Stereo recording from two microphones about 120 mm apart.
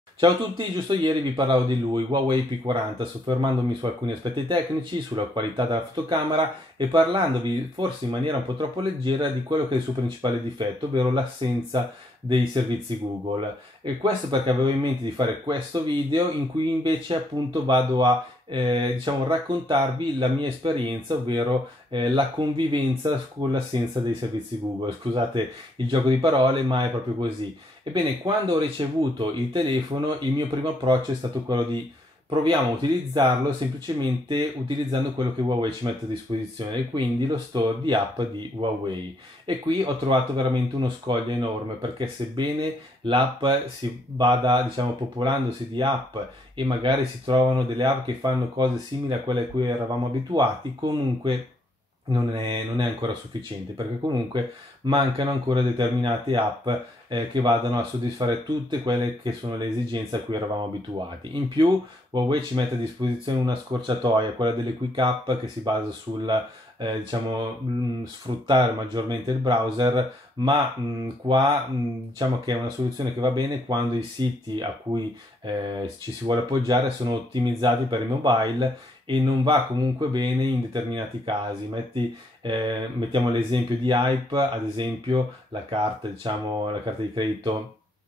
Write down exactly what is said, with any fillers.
Ciao a tutti, giusto ieri vi parlavo di lui, Huawei P quaranta, soffermandomi su alcuni aspetti tecnici, sulla qualità della fotocamera e parlandovi forse in maniera un po' troppo leggera di quello che è il suo principale difetto, ovvero l'assenza dei servizi Google. E questo perché avevo in mente di fare questo video in cui invece appunto vado a eh, diciamo raccontarvi la mia esperienza, ovvero eh, la convivenza con l'assenza dei servizi Google. Scusate il gioco di parole, ma è proprio così. Ebbene, quando ho ricevuto il telefono, il mio primo approccio è stato quello di proviamo a utilizzarlo semplicemente utilizzando quello che Huawei ci mette a disposizione, e quindi lo store di app di Huawei. E qui ho trovato veramente uno scoglio enorme, perché sebbene l'app si vada diciamo popolandosi di app e magari si trovano delle app che fanno cose simili a quelle a cui eravamo abituati, comunque Non è, non è ancora sufficiente, perché comunque mancano ancora determinate app eh, che vadano a soddisfare tutte quelle che sono le esigenze a cui eravamo abituati. In più Huawei ci mette a disposizione una scorciatoia, quella delle Quick App, che si basa sul eh, diciamo mh, sfruttare maggiormente il browser, ma mh, qua mh, diciamo che è una soluzione che va bene quando i siti a cui eh, ci si vuole appoggiare sono ottimizzati per il mobile, e non va comunque bene in determinati casi. Metti, eh, mettiamo l'esempio di Hype, ad esempio la carta, diciamo, la carta di credito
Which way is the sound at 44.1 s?
40° right (ahead or behind).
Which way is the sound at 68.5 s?
35° right (ahead or behind).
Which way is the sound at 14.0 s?
40° right (ahead or behind).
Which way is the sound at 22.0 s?
40° right (ahead or behind).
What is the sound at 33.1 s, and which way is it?
Speech, 40° right (ahead or behind).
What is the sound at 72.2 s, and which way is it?
Speech, 35° right (ahead or behind).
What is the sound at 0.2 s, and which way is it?
Speech, 40° right (ahead or behind).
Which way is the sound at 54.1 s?
40° right (ahead or behind).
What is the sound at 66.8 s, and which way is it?
Speech, 40° right (ahead or behind).